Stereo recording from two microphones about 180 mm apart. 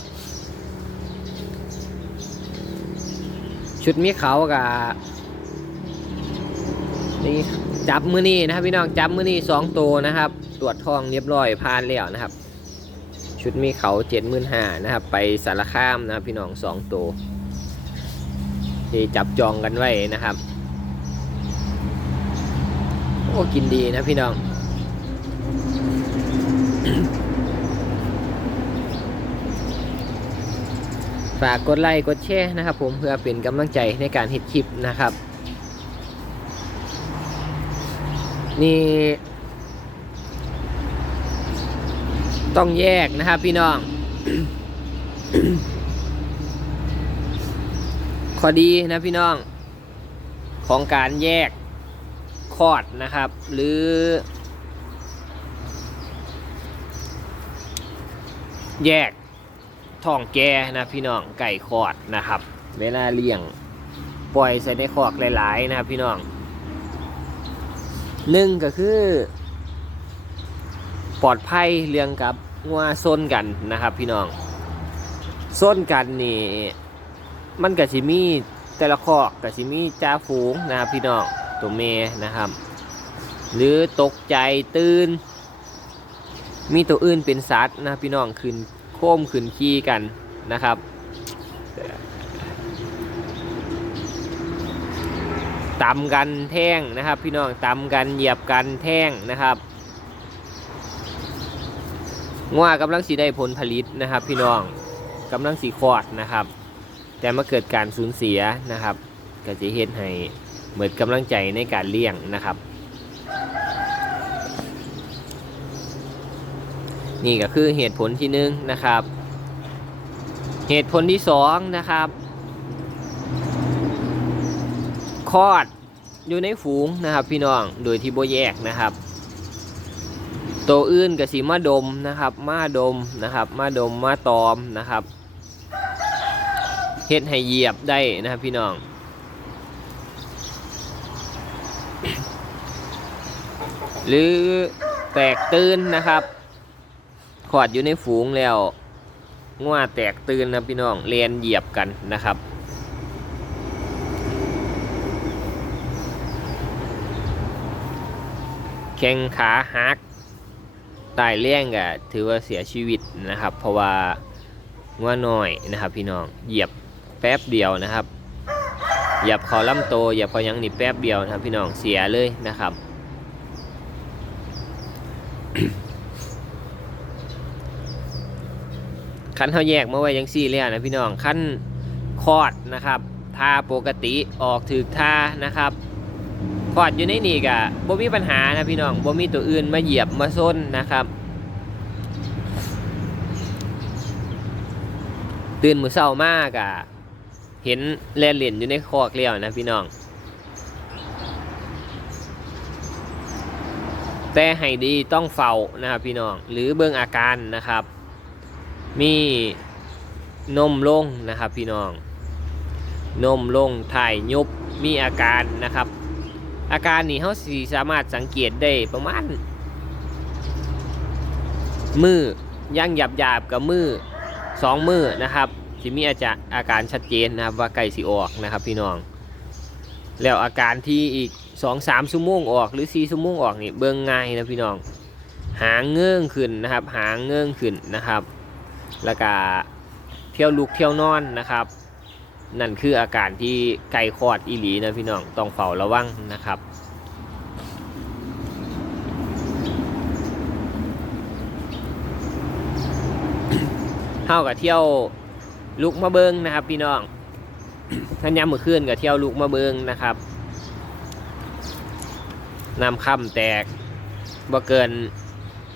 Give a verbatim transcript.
ชุดมีเขากับนี่จับมือนี่นะครับพี่น้องจับมือนี่สองตัวนะครับตรวจท้องเรียบร้อยผ่านแล้วนะครับชุดมีเขาเจ็ดหมื่นห้านะครับไปสารคามนะครับพี่น้องสองตัวที่จับจองกันไว้นะครับโอ้กินดีนะพี่น้อง ฝากกดไลค์กดแชร์นะครับผมเพื่อเป็นกำลังใจในการเฮ็ดคลิปนะครับนี่ต้องแยกนะครับพี่น้อง ข้อดีนะพี่น้องของการแยกคลอดนะครับหรือแยกท้องแก่นะพี่น้องไก่คลอดนะครับเวลาเลี้ยงปล่อยใส่ในคอกหลายๆนะครับพี่น้องหนึ่งก็คือปลอดภัยเรื่องกับงัวซนกันนะครับพี่น้องซนกันนี่มันก็สิมีแต่ละคอกก็สิมีจ่าฝูงนะครับพี่น้องตัวเมย์นะครับหรือตกใจตื่นมีตัวอื่นเป็นสัตว์นะพี่น้องขึ้นโค้มขึ้นขี้กันนะครับตำกันแท่งนะครับพี่น้องตำกันเหยียบกันแท่งนะครับงัวกำลังสีได้ผลผลิตนะครับพี่น้องกำลังสีคลอดนะครับแต่มาเกิดการสูญเสียนะครับก็จะเฮ็ดให้เหมือนกำลังใจในการเลี้ยงนะครับนี่ก็คือเหตุผลที่หนึ่งนะครับเหตุผลที่สองนะครับคลอดอยู่ในฝูงนะครับพี่น้องโดยที่บ่แยกนะครับตัวอื่นก็สิมาดมนะครับมาดมนะครับมาดมมาตอมนะครับเฮ็ดให้เหยียบได้นะครับพี่น้องหรือแตกตื่นนะครับคลอดอยู่ในฝูงแล้วงัวแตกตื่นนะพี่น้องเลียนเหยียบกันนะครับแข้งขาหักตายเลี้ยงก็ถือว่าเสียชีวิตนะครับเพราะว่างัวน้อยนะครับพี่น้องเหยียบแป๊บเดียวนะครับเหยียบคอลำโตเหยียบคอยังนี่แป๊บเดียวนะครับพี่น้องเสียเลยนะครับ คันเขาแยกมาไว้ยังซี่แล้วนะพี่น้องคันคลอดนะครับท่าปกติออกถึกท่านะครับคลอดอยู่ในนี่กะบ่มีปัญหานะพี่น้องบ่มีตัวอื่นมาเหยียบมาส้นนะครับตื่นมื้อเช้ามากอะเห็นแล่นเล่นอยู่ในคอกแล้วนะพี่น้องแต่ให้ดีต้องเฝ้านะครับพี่น้องหรือเบิ่งอาการนะครับมีนมลงนะครับพี่น้องนมลงถ่ายยุบมีอาการนะครับอาการนี้เขาสิสามารถสังเกตได้ประมาณมือย่างหยาบหยาบกับมือสองมือนะครับสิมีอาจจะอาการชัดเจนนะครับว่าไก่สิออกนะครับพี่น้องแล้วอาการที่อีกสองสามชั่วโมงออกหรือสี่ชั่วโมงออกนี่เบิ่งง่ายนะพี่น้องหางเงื่องขึ้นนะครับหางเงื่องขึ้นนะครับแล้วก็เที่ยวลุกเที่ยวนอนนะครับนั่นคืออาการที่ไก่คลอดอีหลีนะพี่น้องต้องเฝ้าระวังนะครับเฮากับเที่ยวลุกมาเบิ้งนะครับพี่น้องท่านย้ำเมื่อคืนกับเที่ยวลุกมาเบิ้งนะครับน้ำค่ำแตกบ่เกิน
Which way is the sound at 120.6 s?
5° right (ahead or behind).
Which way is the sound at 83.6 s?
5° right (ahead or behind).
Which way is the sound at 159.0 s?
5° right (ahead or behind).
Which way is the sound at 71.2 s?
10° right (ahead or behind).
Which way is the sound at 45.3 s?
15° left (ahead or behind).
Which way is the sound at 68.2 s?
20° right (ahead or behind).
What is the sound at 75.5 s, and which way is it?
Speech, 15° right (ahead or behind).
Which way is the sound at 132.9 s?
10° right (ahead or behind).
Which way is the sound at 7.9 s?
10° left (ahead or behind).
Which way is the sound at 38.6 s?
5° left (ahead or behind).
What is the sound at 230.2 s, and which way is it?
Speech, 5° left (ahead or behind).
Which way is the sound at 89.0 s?
5° right (ahead or behind).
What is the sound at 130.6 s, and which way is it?
Speech, 5° right (ahead or behind).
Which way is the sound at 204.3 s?
Centre (ahead or behind).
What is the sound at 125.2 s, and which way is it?
Speech, 5° right (ahead or behind).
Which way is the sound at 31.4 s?
5° right (ahead or behind).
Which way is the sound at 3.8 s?
5° left (ahead or behind).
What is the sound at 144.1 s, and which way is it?
Speech, centre (ahead or behind).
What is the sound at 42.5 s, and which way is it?
Speech, centre (ahead or behind).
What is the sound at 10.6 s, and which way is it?
Speech, 15° left (ahead or behind).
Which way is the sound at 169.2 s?
Centre (ahead or behind).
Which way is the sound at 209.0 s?
5° left (ahead or behind).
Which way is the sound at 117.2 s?
10° right (ahead or behind).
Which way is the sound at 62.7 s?
20° right (ahead or behind).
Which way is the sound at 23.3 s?
5° left (ahead or behind).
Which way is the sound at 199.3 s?
5° left (ahead or behind).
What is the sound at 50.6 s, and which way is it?
Speech, centre (ahead or behind).